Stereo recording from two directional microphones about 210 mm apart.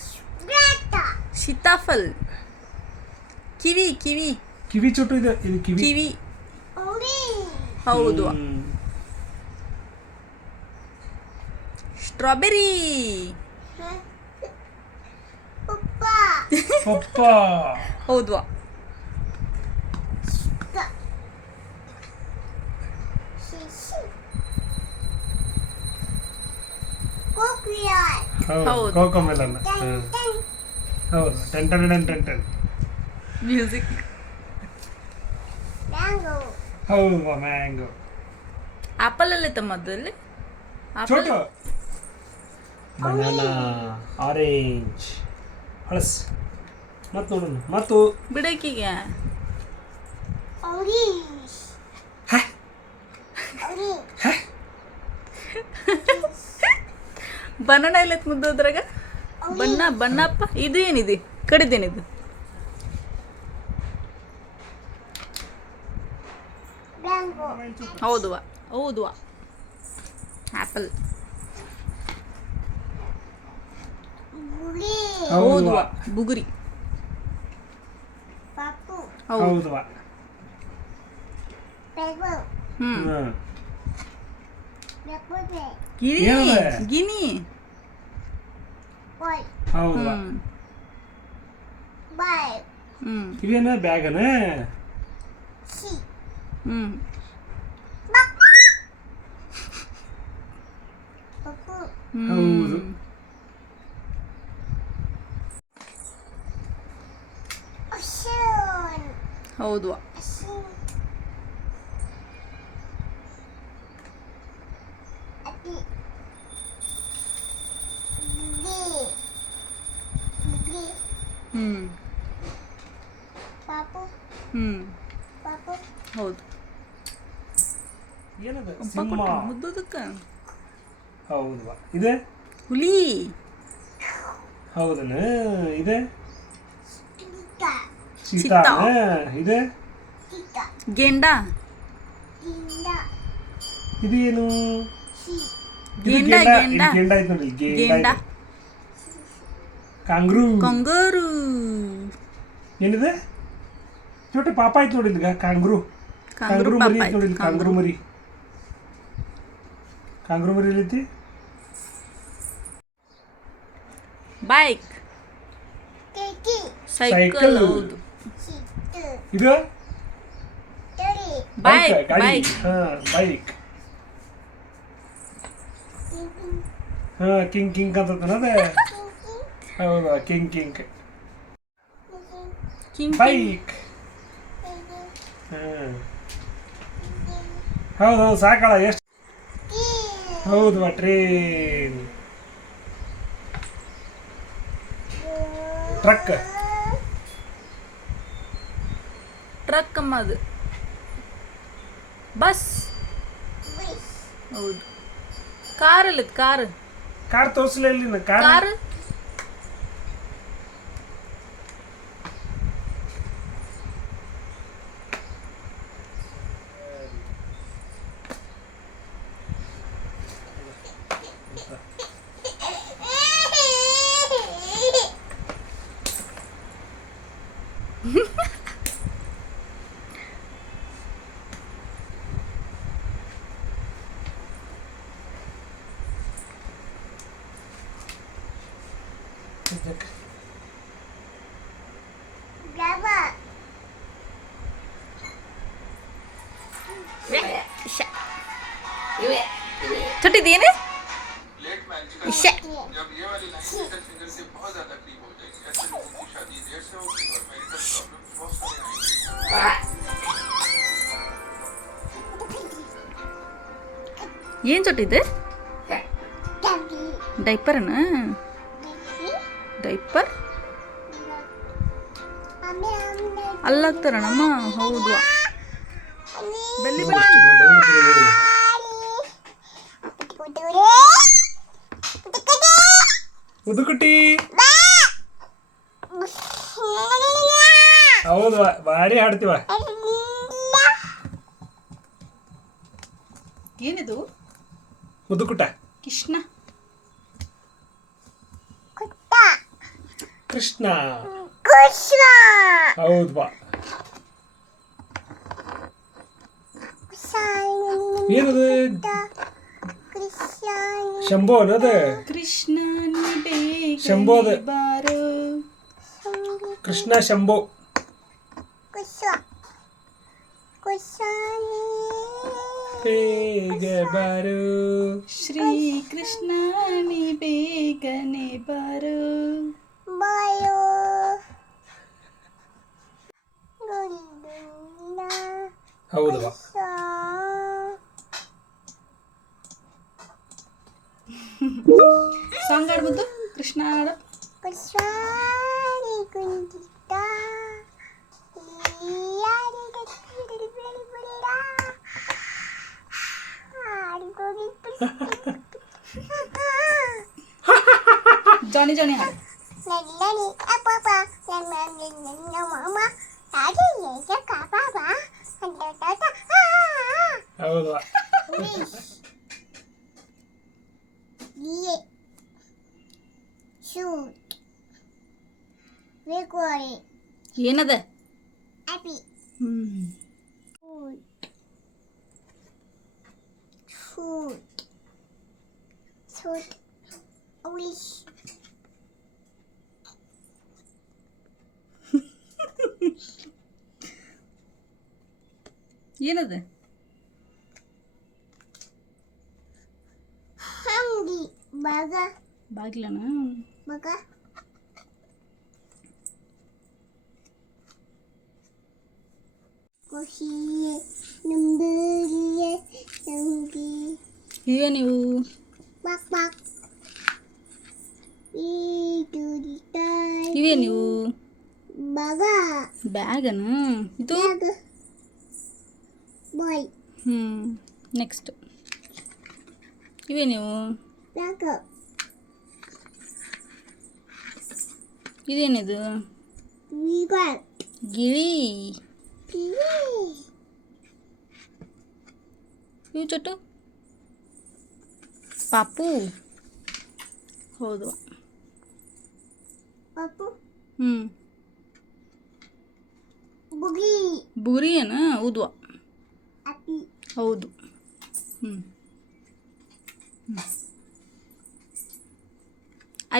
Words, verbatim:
ಸೀತಾಫಲ್. ಕಿವಿ ಕಿವಿ ಕಿವಿ ಚೋಟು ಇದೆ. ಇದು ಕಿವಿ ಕಿವಿ ಹೌದು. ಸ್ಟ್ರಾಬೆರಿ. ಪಪ್ಪ ಹೌದು. ಹೌದು ಕೋಕೋಮೆಲನ್. ಹೌದು. Ten ten ten ten ten music. Mango. ಹೌದು ಮ್ಯಾಂಗೋ. ಆಪಲ್ ಅಲ್ಲೇ ತಮ್ಮದಲ್ಲಿ ಚೋಟು. ಬನಾನಾ. ಆರೆಂಜ್. ಹಳಸ್. ಮತ್ತು ನೋಡೋಣ ಮತ್ತು ಬಿಡಕಿಗೆ ಆರೆಂಜ್. ಹ ಹ ಬನಾನಾ ಎಲ್ಲ ಮುದ್ದೋದ್ರಾಗ ಬಣ್ಣ ಬಣ್ಣಪ್ಪ. ಇದು ಏನಿದೆ ಕಡಿದೇನಿದು? ಹೌದು ಹೌದು. ಆಪಲ್. ಹೌದು. ಬುಗುರಿ. ಹೌದು. ಹ್ಮ್ ಗಿನಿ ಗಿನಿ. ಹೌದು. ಹ್ಮ್ ಇವೇನ ಬ್ಯಾಗನ. ಹ್ಮ್ ಹೌದು. ಹೌದು. ಹ್ಮ್ ಹ್ಮ್ ಹೌದು. ಏನದು? ಸಿಂಹ. ಮುದ್ದದಕ್ಕ. ಹೌದು. ಇದೆ ಹುಲಿ. ಹೌದನ. ಇದೆ ಚೀತಾ. ಇದೆ ಗೆಂಡ. ಇದು ಏನು? ಗೆಂಡ ಗೆಂಡ ಗೆಂಡ ಐತೆ ನೋಡಿ. ಗೆಂಡ. ಕಾಂಗ್ರೂ. ಕಂಗಾರು. ಏನಿದೆ? ಚೋಟು ಪಾಪ ಆಯ್ತು ನೋಡಿ. ಈಗ ಕಾಂಗ್ರೂ. ಕಾಂಗ್ರೂ ಮರಿ ಐತೆ ನೋಡಿ. ಕಾಂಗ್ರೂ ಮರಿ. ಕಾಂಗ್ರೂ ಮರಿ ಎಲ್ಲೈತಿ? ಬೈಕ್. ಸೈಕಲ್. ಹೌದು. ಇದು ಬೈಕ್ ಬೈಕ್. ಹಾ ಬೈಕ್. ಹಾ ಕಿಂಗ್ ಕಿಂಗ್ ಅಂತ ಅದೇ. ಹೌದಾ ಕಿಂಗ್ ಕಿಂಗ್ ಬೈಕ್. ಹೌದು ಹೌದು ಸಾಕಲ್ಲ. ಎಷ್ಟು? ಹೌದು ಟ್ರೈನ್. ಟ್ರಕ್. ಟ್ರಕ್ ಅಮ್ಮ ಅದು. ಬಸ್. ಹೌದು. ಕಾರ್ ಅಲ್ಲ ಕಾರ್. ಕಾರ್ ತೋರಿಸಲೇ ಇಲ್ಲ. ಕಾರ್ छुट्टी दिए ने ఏం చుట్టిది డైపర్ అనా ಡೈಪರ್ ಅಲ್ಲಾಗ್ತಾರಣ್ಣಮ್ಮ ಹೌದು ಬೆಲ್ಲಿ ಉದುಕುಟಿ ಹೌದು ಬಾರಿ ಹಾಡ್ತೀವ ಏನಿದು ಮುದುಕುಟ ಕೃಷ್ಣ ಕೃಷ್ಣ ಕೃಷ್ಣ ಹೌದು ಬಾ ಏನದು ಶಂಭೋ ಅನ್ನೋದು ಕೃಷ್ಣ ಶಂಭೋ ಬಾರೋ ಕೃಷ್ಣ ಶಂಭೋ ಬೇಗ ಬಾರೋ ಶ್ರೀ ಕೃಷ್ಣ ನೀ ಬೇಗನೆ ಬಾರೋ ಬಾಯೋ ಹೌದು ಬಾ ಸಾಂಗ್ ಆಡ್ಬೋದು ಕೃಷ್ಣ ಆಡ ಜಾನಿ ಜಾನಿ ಹಾಡು ಹೌದು ಏನದ ಏನದ ಬಾಗ ಬಾಗಿಲನ ಬಾಗ ಕೋಶಿಯೆ ನಂಬರಿಯೆ ನಂಗಿ ಈಗ ನೀವು ಬಾಕ್ ಬಾಕ್ ಇವೇ ನೀವು ಬಾಗ ಬ್ಯಾಗನ ಇದು ಬಾಯ್ ಹ್ಮ್ ನೆಕ್ಸ್ಟ್ ಇವೇ ನೀವು ಇದೇನಿದು ಗಿಳಿ ಇವು ಚೊಟ್ಟು ಪಾಪು ಹೌದು ಪಾಪು ಹ್ಮ್ ಬುಗಿ ಬುರಿ ಏನ ಹೌದು ಹೌದು ಹ್ಮ್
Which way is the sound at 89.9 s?
15° left (ahead or behind).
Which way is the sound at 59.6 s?
5° left (ahead or behind).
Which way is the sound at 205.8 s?
15° right (ahead or behind).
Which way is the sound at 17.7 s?
15° left (ahead or behind).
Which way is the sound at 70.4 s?
10° left (ahead or behind).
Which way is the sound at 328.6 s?
40° left (ahead or behind).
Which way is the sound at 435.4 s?
25° left (ahead or behind).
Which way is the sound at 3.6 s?
15° left (ahead or behind).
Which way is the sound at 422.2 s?
15° left (ahead or behind).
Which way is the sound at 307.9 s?
15° right (ahead or behind).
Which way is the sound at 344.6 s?
15° right (ahead or behind).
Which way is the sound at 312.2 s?
40° left (ahead or behind).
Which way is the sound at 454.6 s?
20° left (ahead or behind).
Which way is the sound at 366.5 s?
15° right (ahead or behind).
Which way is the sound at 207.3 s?
20° left (ahead or behind).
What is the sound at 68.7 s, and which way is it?
Speech, 30° left (ahead or behind).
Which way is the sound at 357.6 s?
25° left (ahead or behind).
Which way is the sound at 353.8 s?
10° right (ahead or behind).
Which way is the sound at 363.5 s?
15° right (ahead or behind).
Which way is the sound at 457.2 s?
20° left (ahead or behind).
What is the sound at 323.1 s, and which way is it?
Speech, 20° right (ahead or behind).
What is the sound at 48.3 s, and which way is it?
A woman's voice, 5° left (ahead or behind).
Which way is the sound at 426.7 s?
20° left (ahead or behind).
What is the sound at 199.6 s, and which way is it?
Speech, 15° right (ahead or behind).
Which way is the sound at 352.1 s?
15° right (ahead or behind).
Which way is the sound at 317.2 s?
25° left (ahead or behind).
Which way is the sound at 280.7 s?
15° right (ahead or behind).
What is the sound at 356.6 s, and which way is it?
Music, 15° right (ahead or behind).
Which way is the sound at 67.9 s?
5° left (ahead or behind).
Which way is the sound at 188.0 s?
15° left (ahead or behind).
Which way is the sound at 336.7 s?
15° right (ahead or behind).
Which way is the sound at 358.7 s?
40° left (ahead or behind).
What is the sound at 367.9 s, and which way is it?
Chuckle, 45° left (ahead or behind).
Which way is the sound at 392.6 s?
40° left (ahead or behind).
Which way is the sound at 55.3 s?
5° left (ahead or behind).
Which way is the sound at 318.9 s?
10° right (ahead or behind).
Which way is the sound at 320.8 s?
10° right (ahead or behind).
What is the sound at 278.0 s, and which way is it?
Baby cry, 10° right (ahead or behind).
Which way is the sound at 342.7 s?
45° left (ahead or behind).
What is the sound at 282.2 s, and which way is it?
Beatboxing, 15° right (ahead or behind).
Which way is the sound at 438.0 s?
20° left (ahead or behind).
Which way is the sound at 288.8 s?
25° left (ahead or behind).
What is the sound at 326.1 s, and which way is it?
Speech, 40° left (ahead or behind).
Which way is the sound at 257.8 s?
Centre (ahead or behind).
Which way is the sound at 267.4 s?
5° left (ahead or behind).